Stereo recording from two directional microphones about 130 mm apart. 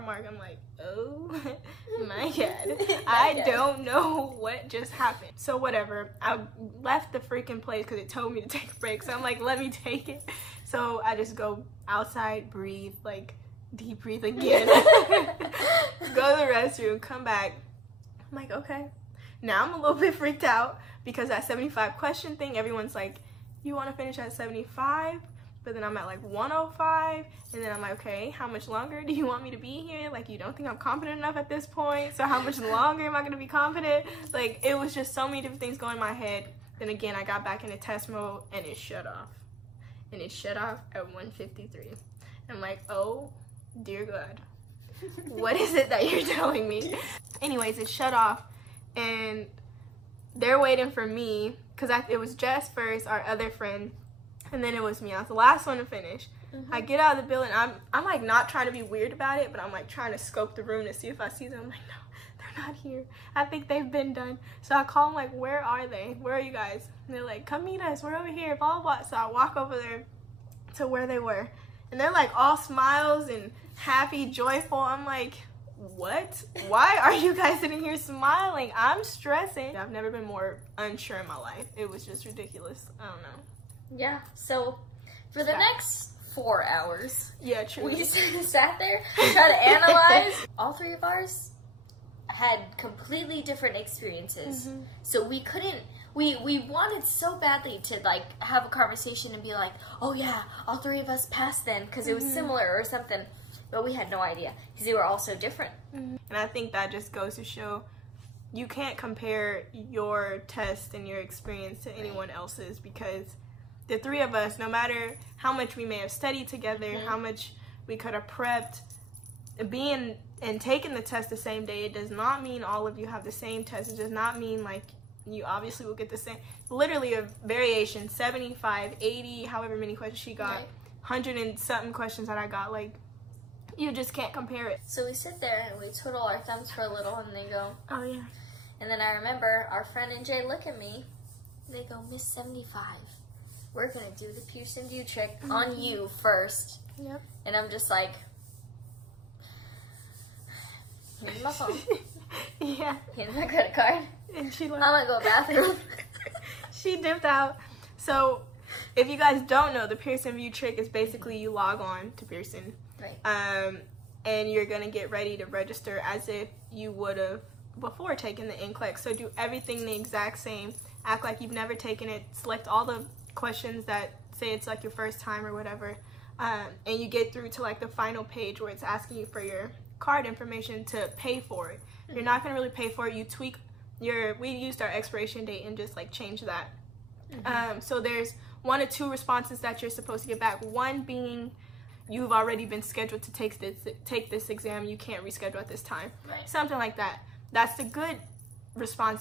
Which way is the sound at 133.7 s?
5° right (ahead or behind).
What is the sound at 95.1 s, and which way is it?
A woman's voice, 30° left (ahead or behind).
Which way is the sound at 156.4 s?
Centre (ahead or behind).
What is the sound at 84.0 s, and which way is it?
A woman's voice, 30° left (ahead or behind).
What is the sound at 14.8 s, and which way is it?
Chuckle, 25° left (ahead or behind).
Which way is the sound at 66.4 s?
5° right (ahead or behind).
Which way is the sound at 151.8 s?
5° right (ahead or behind).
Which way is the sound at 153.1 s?
25° left (ahead or behind).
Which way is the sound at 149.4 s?
30° left (ahead or behind).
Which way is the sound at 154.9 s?
30° left (ahead or behind).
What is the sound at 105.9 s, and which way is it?
A woman's voice, 5° right (ahead or behind).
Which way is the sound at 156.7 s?
5° right (ahead or behind).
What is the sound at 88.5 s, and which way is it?
A woman's voice, 25° left (ahead or behind).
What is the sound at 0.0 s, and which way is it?
A woman's voice, 5° right (ahead or behind).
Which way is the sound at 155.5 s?
30° left (ahead or behind).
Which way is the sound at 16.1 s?
Centre (ahead or behind).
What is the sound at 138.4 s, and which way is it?
A woman's voice, 30° left (ahead or behind).